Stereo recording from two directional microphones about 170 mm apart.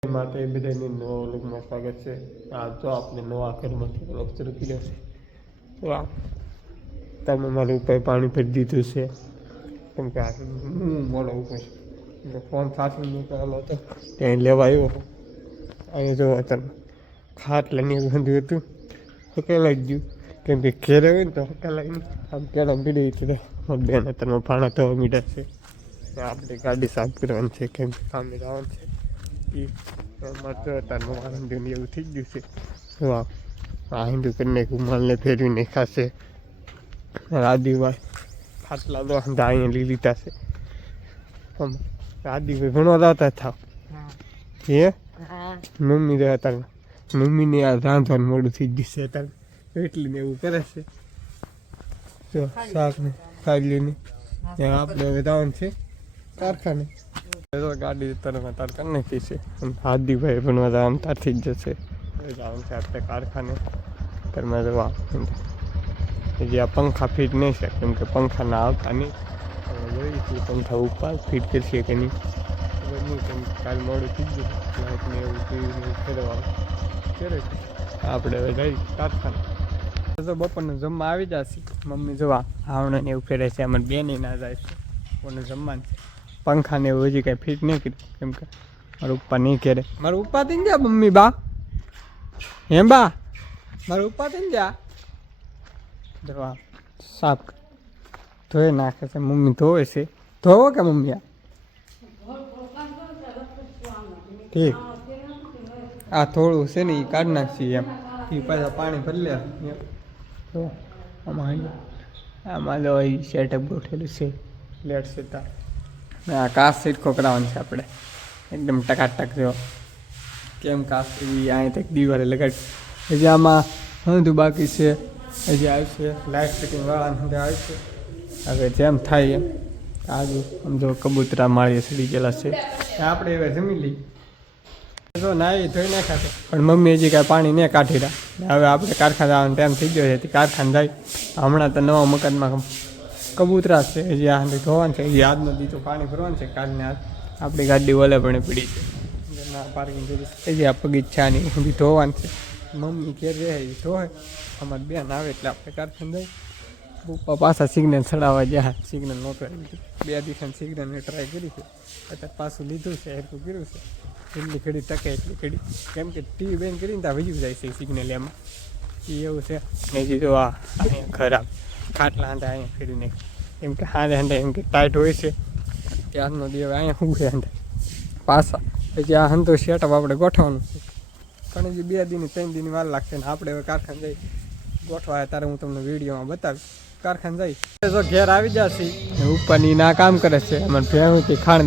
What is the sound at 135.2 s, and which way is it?
Speech, 20° right (ahead or behind).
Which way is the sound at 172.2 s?
20° right (ahead or behind).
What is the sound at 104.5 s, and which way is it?
A man's voice, 25° left (ahead or behind).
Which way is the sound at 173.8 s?
10° left (ahead or behind).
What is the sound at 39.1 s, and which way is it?
Speech, 10° left (ahead or behind).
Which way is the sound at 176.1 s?
50° right (ahead or behind).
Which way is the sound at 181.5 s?
20° right (ahead or behind).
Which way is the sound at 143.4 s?
5° left (ahead or behind).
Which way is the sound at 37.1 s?
Centre (ahead or behind).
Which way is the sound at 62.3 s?
30° right (ahead or behind).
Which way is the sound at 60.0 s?
5° left (ahead or behind).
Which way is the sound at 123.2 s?
20° left (ahead or behind).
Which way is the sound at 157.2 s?
30° left (ahead or behind).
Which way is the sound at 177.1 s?
20° left (ahead or behind).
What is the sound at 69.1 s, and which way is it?
Vehicle, 25° left (ahead or behind).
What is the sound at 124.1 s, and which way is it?
Speech, centre (ahead or behind).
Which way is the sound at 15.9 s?
40° left (ahead or behind).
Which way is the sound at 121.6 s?
5° right (ahead or behind).